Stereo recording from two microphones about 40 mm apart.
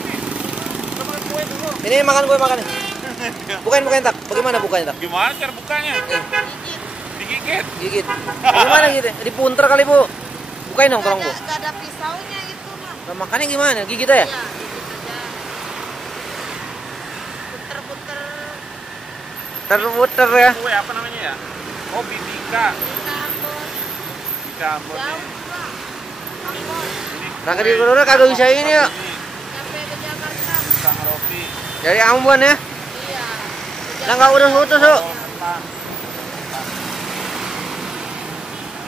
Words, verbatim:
Ini makan gue makan. Bukain bukain tak. Bagaimana bukain tak? Gimana cara bukanya? Eh. Digigit. Gigit. Gimana gitu? Dipunter kali bu. Bukain dong tolong bu. Gak ada pisaunya itu mah. Nah, makannya gimana? Gigit aja? Iya, gigit aja. Puter-puter. Puter-puter ya. Kue apa namanya ya? Oh bibika. Bibika Ambon. Bibika Ambon. Jauh pak. Ambon. Rangka di Corona kagak bisa ini ya. Sampai ke Jakarta. Kang Rofi. Dari Ambon ya? Iya. Lah nggak udah utus tuh.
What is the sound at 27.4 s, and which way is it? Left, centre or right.
Speech, left.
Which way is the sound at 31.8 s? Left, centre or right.
Left.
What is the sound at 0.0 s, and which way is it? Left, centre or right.
Vehicle, right.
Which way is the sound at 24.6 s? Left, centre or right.
Centre.